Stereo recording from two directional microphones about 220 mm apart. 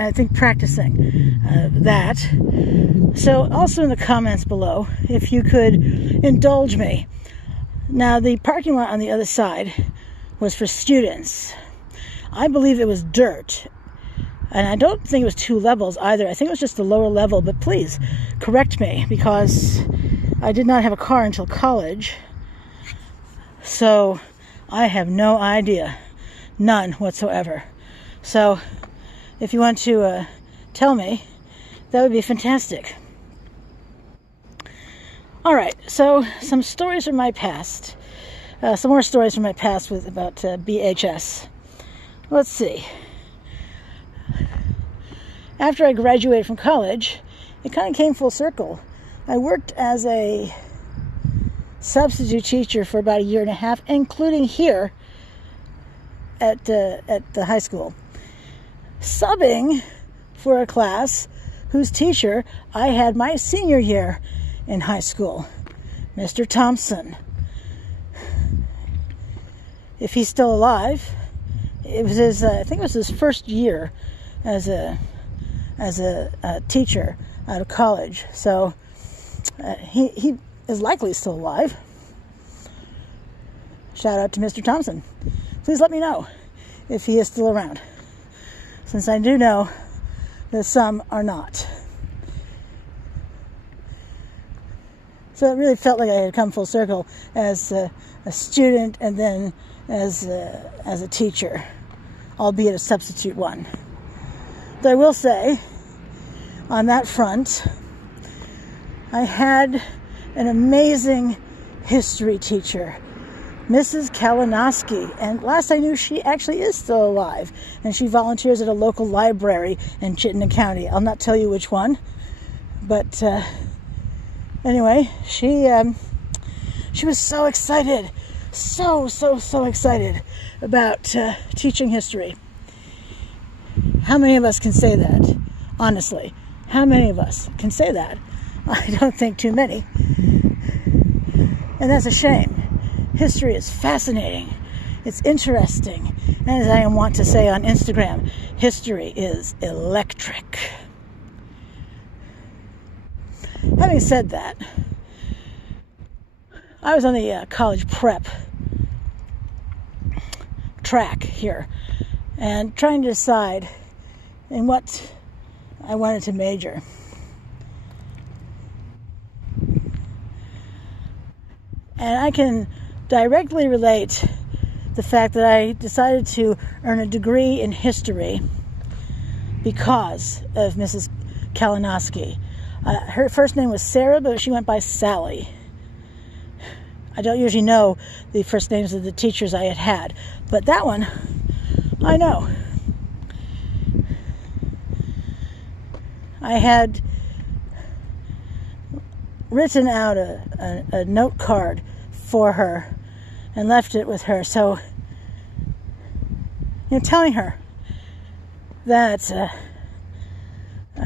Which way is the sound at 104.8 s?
5° left (ahead or behind).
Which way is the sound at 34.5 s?
5° left (ahead or behind).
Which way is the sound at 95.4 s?
10° left (ahead or behind).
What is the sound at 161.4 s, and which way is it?
Speech, 5° left (ahead or behind).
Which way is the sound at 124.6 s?
20° left (ahead or behind).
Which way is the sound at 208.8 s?
5° left (ahead or behind).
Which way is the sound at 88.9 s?
10° left (ahead or behind).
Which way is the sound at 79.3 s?
10° left (ahead or behind).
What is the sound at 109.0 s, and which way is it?
Speech, 10° left (ahead or behind).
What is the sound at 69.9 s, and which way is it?
Speech, 5° left (ahead or behind).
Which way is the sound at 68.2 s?
15° left (ahead or behind).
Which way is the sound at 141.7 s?
15° left (ahead or behind).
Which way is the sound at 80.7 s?
15° left (ahead or behind).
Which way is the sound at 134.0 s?
20° left (ahead or behind).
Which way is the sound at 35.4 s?
5° left (ahead or behind).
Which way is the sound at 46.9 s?
5° right (ahead or behind).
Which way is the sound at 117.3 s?
15° left (ahead or behind).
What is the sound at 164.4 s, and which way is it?
A woman's voice, 15° left (ahead or behind).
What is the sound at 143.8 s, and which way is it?
Speech, 10° left (ahead or behind).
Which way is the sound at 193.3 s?
Centre (ahead or behind).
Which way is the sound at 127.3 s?
10° left (ahead or behind).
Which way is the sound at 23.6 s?
5° left (ahead or behind).